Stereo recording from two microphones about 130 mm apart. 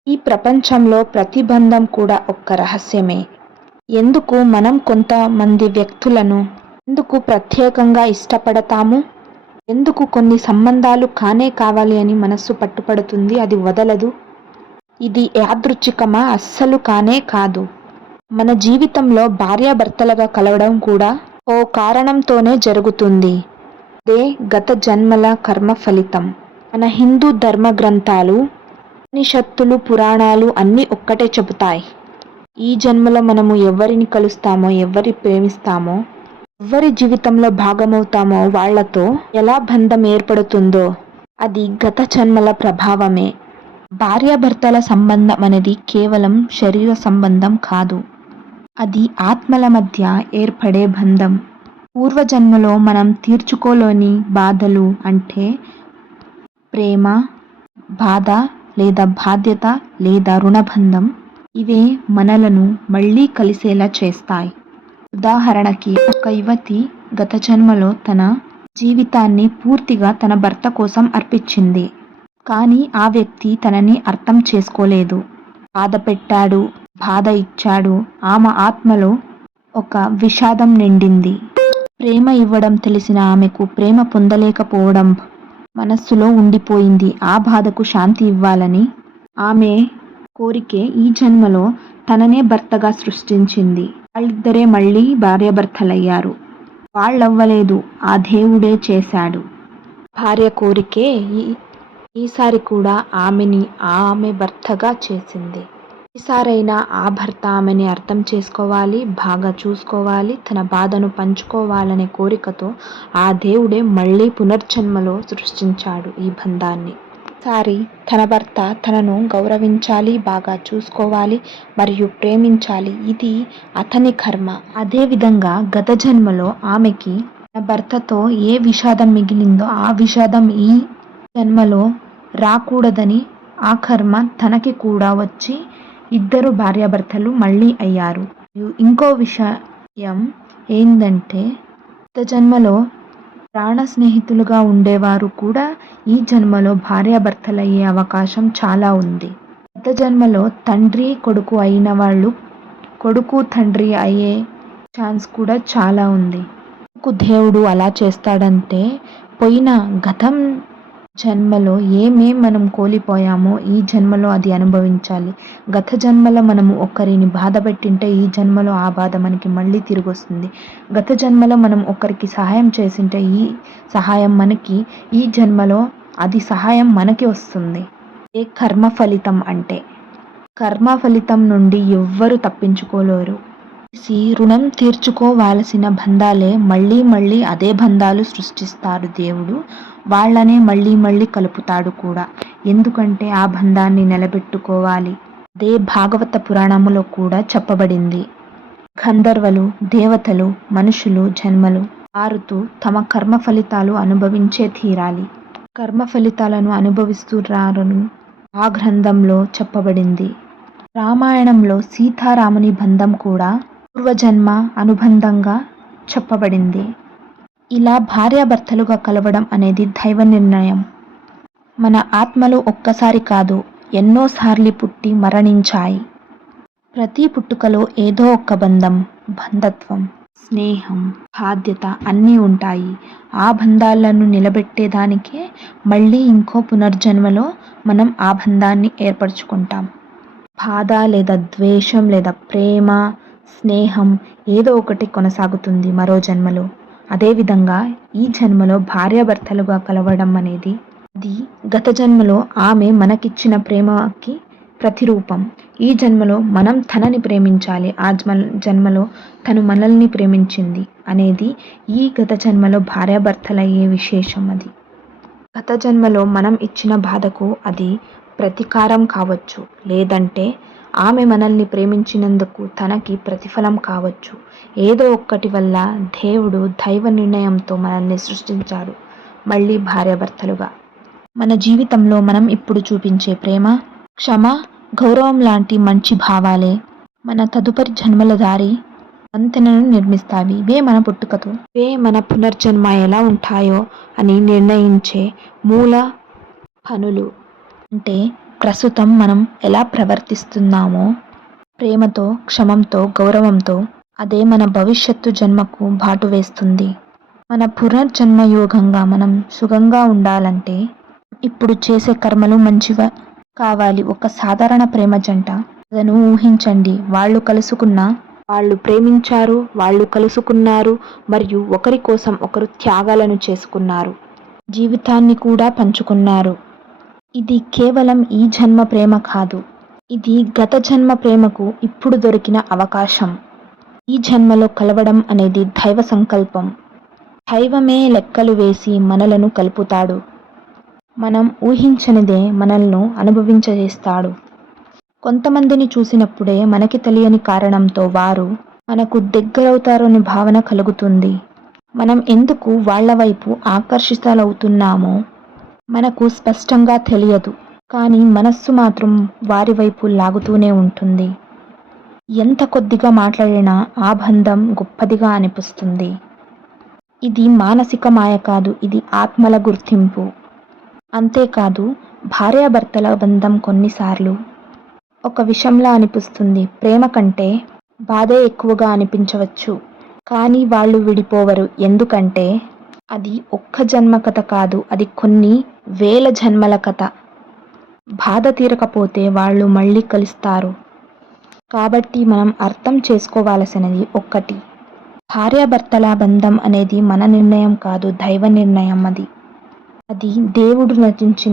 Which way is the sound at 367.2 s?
30° right (ahead or behind).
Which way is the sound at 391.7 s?
40° right (ahead or behind).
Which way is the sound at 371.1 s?
35° right (ahead or behind).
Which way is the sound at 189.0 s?
25° right (ahead or behind).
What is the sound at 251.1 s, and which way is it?
A woman's voice, 30° right (ahead or behind).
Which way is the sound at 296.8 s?
45° right (ahead or behind).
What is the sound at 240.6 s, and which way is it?
A woman's voice, 30° right (ahead or behind).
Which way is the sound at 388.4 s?
20° right (ahead or behind).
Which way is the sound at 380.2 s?
35° right (ahead or behind).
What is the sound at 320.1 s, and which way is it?
Speech, 65° right (ahead or behind).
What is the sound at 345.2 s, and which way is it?
Speech, 30° right (ahead or behind).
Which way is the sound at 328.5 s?
15° right (ahead or behind).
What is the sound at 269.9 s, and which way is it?
Speech, 55° right (ahead or behind).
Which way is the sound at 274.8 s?
40° right (ahead or behind).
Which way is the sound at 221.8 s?
35° right (ahead or behind).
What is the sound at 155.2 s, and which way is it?
A woman's voice, 15° right (ahead or behind).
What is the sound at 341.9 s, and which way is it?
Speech, 20° right (ahead or behind).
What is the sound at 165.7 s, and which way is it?
A woman's voice, 25° right (ahead or behind).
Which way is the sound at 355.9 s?
35° right (ahead or behind).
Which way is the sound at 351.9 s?
35° right (ahead or behind).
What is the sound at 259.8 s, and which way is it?
Speech, 10° right (ahead or behind).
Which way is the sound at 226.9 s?
35° right (ahead or behind).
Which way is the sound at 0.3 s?
30° right (ahead or behind).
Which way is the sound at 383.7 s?
15° right (ahead or behind).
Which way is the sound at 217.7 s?
40° right (ahead or behind).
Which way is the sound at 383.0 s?
35° right (ahead or behind).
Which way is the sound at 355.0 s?
5° right (ahead or behind).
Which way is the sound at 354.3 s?
20° right (ahead or behind).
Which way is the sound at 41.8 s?
45° right (ahead or behind).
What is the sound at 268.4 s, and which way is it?
A woman's voice, 30° right (ahead or behind).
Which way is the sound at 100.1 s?
45° right (ahead or behind).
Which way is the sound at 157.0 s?
40° right (ahead or behind).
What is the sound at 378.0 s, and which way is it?
A woman's voice, 30° right (ahead or behind).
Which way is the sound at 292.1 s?
85° right.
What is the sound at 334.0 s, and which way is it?
A woman's voice, 40° right (ahead or behind).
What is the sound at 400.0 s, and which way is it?
Speech, 35° right (ahead or behind).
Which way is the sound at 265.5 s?
30° right (ahead or behind).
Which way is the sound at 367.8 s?
20° right (ahead or behind).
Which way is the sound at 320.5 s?
50° right (ahead or behind).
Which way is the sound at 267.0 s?
60° right (ahead or behind).